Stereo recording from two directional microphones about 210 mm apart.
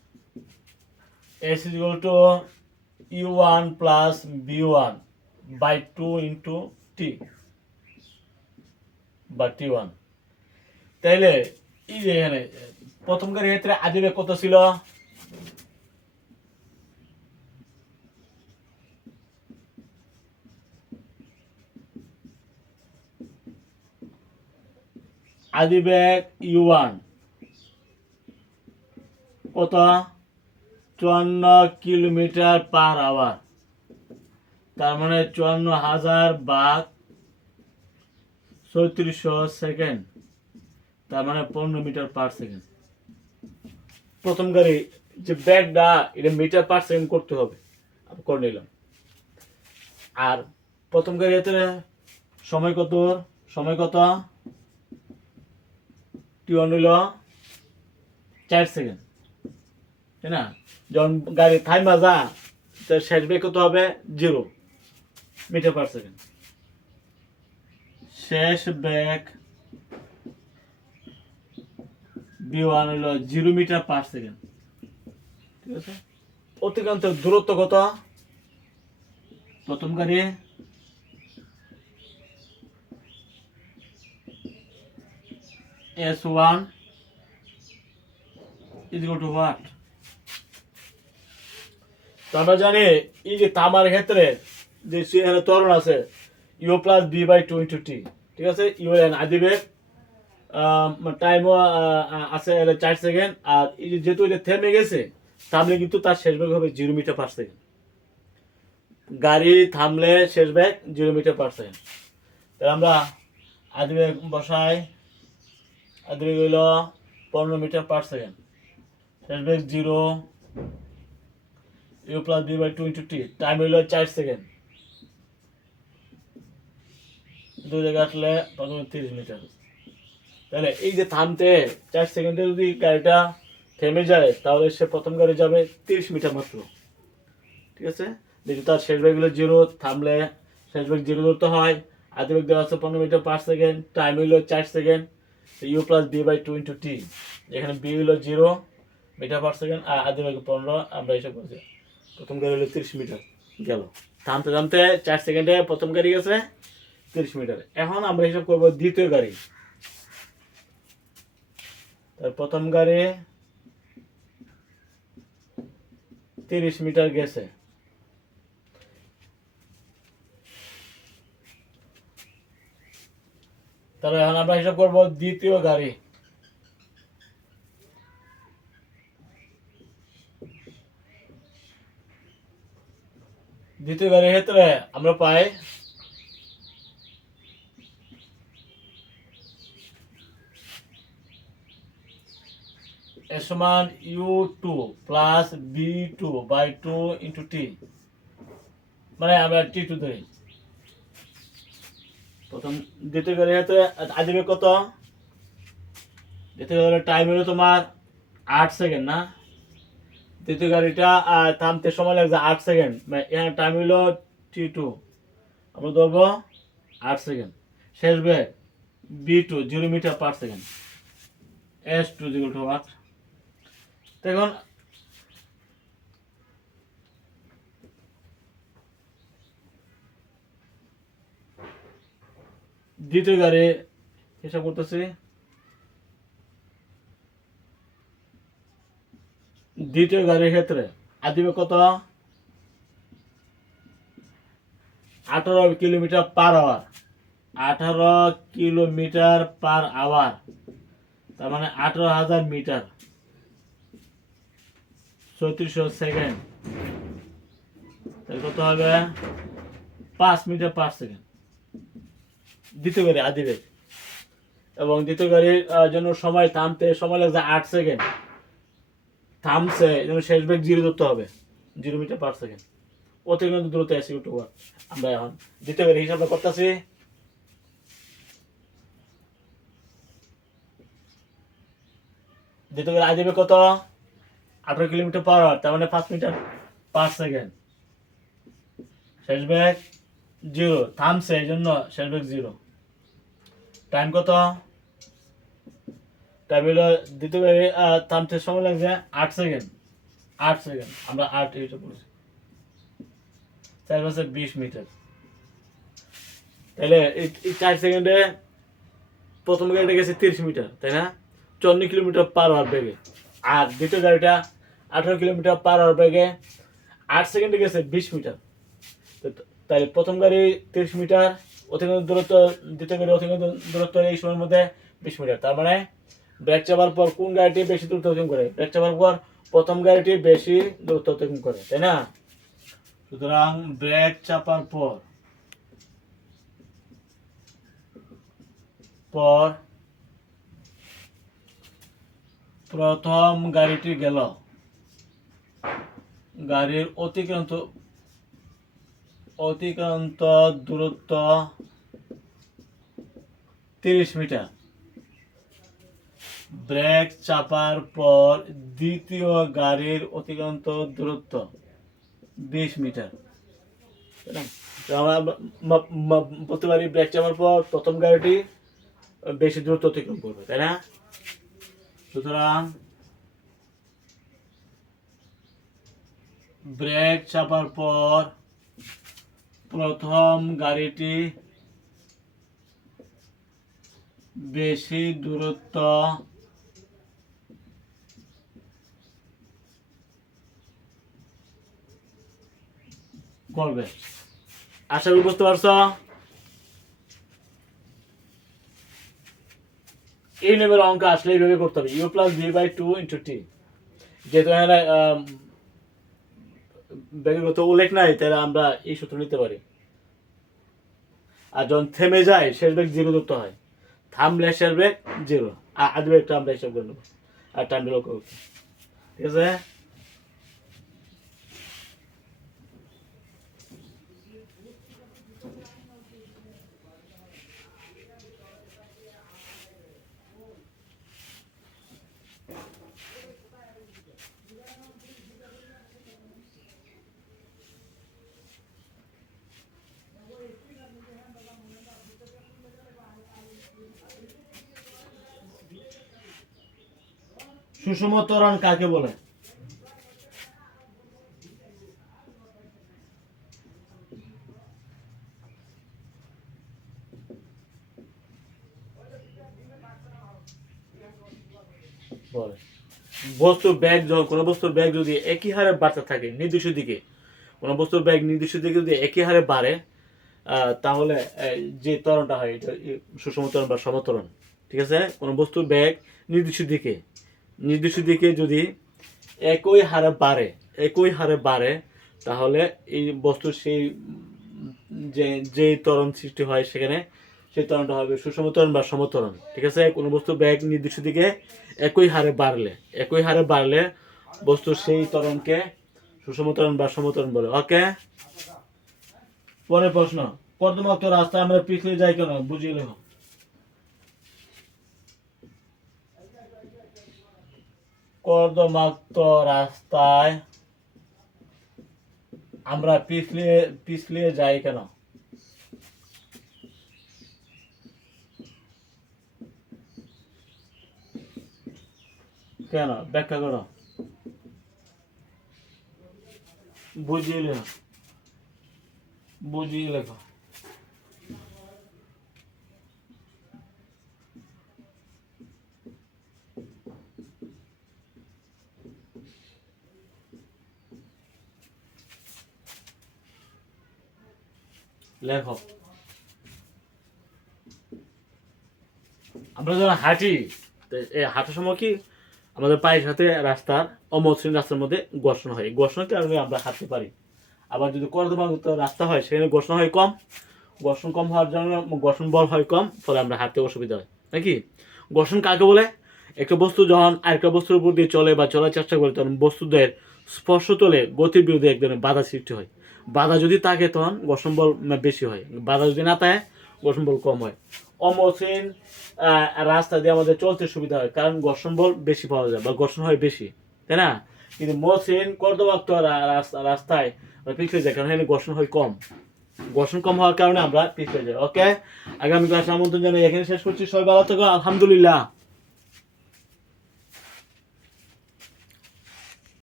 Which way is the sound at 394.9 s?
10° right (ahead or behind).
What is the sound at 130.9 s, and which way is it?
Speech, 10° right (ahead or behind).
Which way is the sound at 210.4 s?
Centre (ahead or behind).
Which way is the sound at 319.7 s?
5° right (ahead or behind).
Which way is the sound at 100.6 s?
5° right (ahead or behind).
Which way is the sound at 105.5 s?
5° right (ahead or behind).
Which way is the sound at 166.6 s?
5° left (ahead or behind).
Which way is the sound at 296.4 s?
5° right (ahead or behind).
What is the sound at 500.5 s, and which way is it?
Speech, 35° right (ahead or behind).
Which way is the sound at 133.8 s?
5° right (ahead or behind).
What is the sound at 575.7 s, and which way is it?
Speech, 10° right (ahead or behind).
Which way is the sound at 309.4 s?
10° right (ahead or behind).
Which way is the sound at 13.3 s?
15° right (ahead or behind).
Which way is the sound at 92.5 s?
10° right (ahead or behind).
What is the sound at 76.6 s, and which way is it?
Speech, 5° right (ahead or behind).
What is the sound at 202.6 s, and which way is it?
Speech, 5° right (ahead or behind).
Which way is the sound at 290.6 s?
5° right (ahead or behind).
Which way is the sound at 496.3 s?
5° right (ahead or behind).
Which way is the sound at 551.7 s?
5° right (ahead or behind).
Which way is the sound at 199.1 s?
10° right (ahead or behind).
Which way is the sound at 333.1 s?
15° right (ahead or behind).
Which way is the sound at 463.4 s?
10° right (ahead or behind).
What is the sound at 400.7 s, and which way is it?
A man's voice, 5° right (ahead or behind).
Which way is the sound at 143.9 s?
Centre (ahead or behind).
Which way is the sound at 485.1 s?
10° right (ahead or behind).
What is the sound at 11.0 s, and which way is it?
Speech, 15° right (ahead or behind).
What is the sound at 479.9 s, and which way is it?
Speech, 5° right (ahead or behind).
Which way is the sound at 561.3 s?
Centre (ahead or behind).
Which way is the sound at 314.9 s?
5° right (ahead or behind).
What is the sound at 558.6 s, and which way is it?
Speech, 5° right (ahead or behind).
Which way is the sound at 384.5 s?
Centre (ahead or behind).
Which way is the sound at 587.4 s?
5° right (ahead or behind).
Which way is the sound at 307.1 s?
5° right (ahead or behind).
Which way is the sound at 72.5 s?
25° left (ahead or behind).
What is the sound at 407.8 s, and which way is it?
Speech, 10° right (ahead or behind).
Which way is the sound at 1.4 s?
15° right (ahead or behind).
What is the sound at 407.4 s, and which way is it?
Speech, 10° right (ahead or behind).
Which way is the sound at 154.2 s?
5° right (ahead or behind).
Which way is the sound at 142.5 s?
Centre (ahead or behind).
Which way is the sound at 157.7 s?
Centre (ahead or behind).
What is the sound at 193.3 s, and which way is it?
Speech, 15° right (ahead or behind).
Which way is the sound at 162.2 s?
Centre (ahead or behind).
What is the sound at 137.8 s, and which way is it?
Speech, 10° right (ahead or behind).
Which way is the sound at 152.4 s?
15° right (ahead or behind).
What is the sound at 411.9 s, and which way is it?
Speech, 15° right (ahead or behind).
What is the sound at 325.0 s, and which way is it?
Speech, 10° right (ahead or behind).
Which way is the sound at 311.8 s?
5° right (ahead or behind).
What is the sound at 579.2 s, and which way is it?
Speech, 5° right (ahead or behind).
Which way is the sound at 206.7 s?
Centre (ahead or behind).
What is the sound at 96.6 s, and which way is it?
Speech, 5° right (ahead or behind).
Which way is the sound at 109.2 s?
10° right (ahead or behind).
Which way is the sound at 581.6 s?
10° right (ahead or behind).